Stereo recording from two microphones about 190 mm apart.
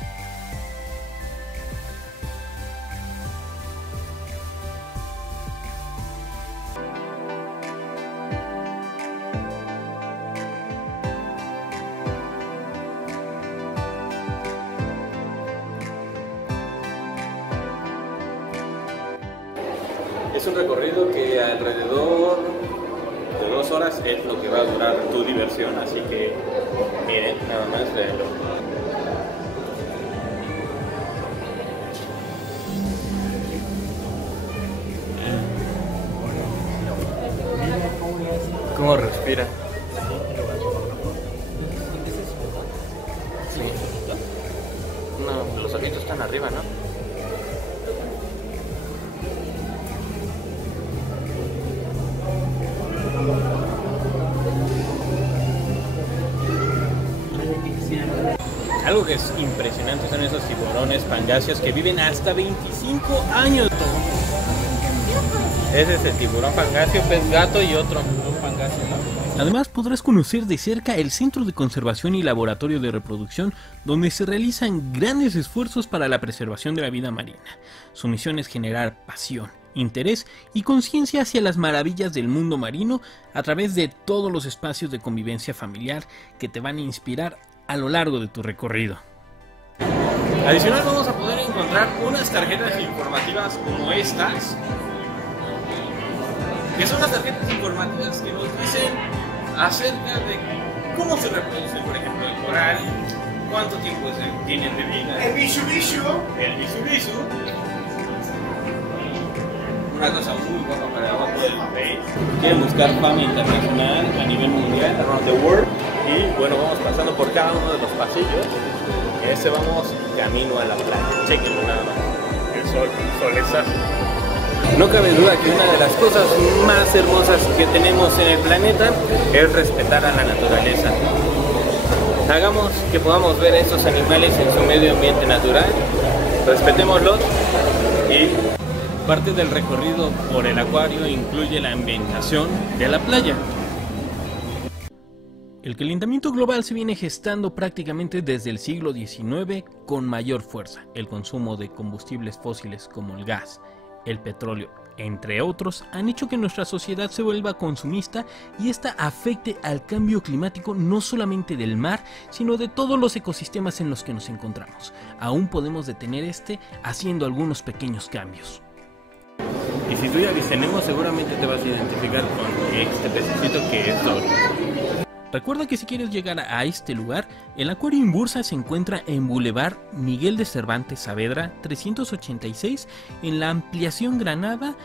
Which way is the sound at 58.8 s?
10° right (ahead or behind).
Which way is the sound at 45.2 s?
20° right (ahead or behind).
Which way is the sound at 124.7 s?
15° right (ahead or behind).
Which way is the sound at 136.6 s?
5° right (ahead or behind).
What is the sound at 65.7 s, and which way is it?
Speech, 10° right (ahead or behind).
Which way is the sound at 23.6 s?
15° right (ahead or behind).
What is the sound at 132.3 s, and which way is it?
Speech, 5° right (ahead or behind).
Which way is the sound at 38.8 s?
15° right (ahead or behind).